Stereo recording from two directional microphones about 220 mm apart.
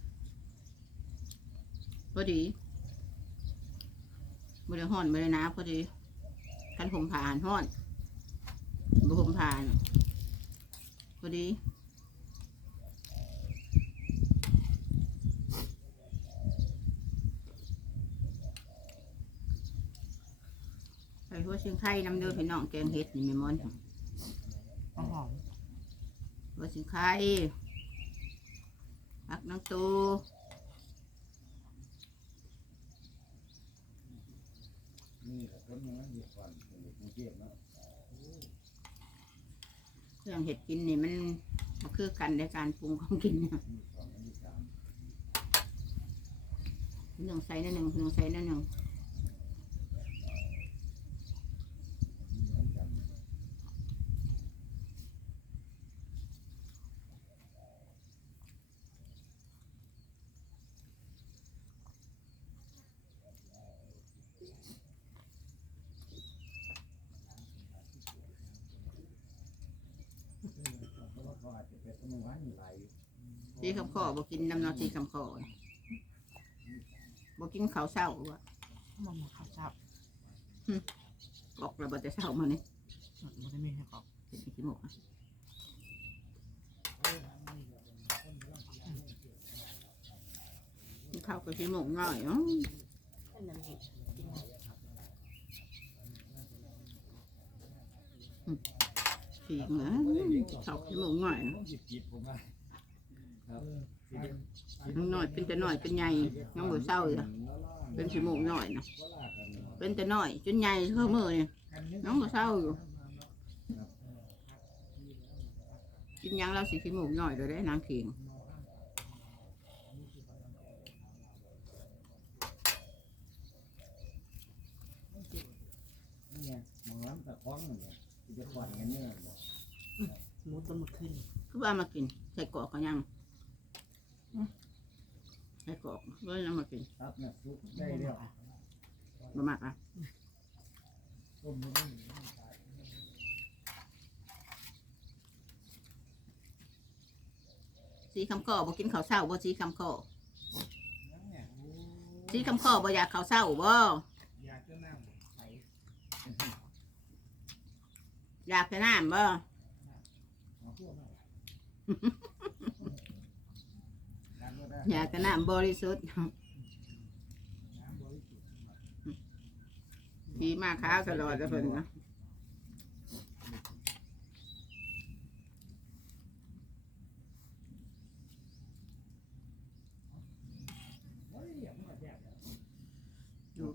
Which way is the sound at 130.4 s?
35° right (ahead or behind).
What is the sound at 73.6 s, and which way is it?
Speech, 5° left (ahead or behind).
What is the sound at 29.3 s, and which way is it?
Speech, 5° left (ahead or behind).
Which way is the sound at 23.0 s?
5° left (ahead or behind).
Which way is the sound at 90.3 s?
5° left (ahead or behind).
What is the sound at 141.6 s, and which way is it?
Speech, 10° left (ahead or behind).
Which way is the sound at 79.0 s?
20° right (ahead or behind).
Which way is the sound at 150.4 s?
15° right (ahead or behind).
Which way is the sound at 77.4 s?
10° left (ahead or behind).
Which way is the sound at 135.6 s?
Centre (ahead or behind).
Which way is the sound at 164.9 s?
5° left (ahead or behind).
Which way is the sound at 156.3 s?
10° left (ahead or behind).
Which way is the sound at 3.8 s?
5° left (ahead or behind).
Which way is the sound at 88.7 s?
45° right (ahead or behind).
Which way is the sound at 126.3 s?
45° right (ahead or behind).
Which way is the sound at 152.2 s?
5° left (ahead or behind).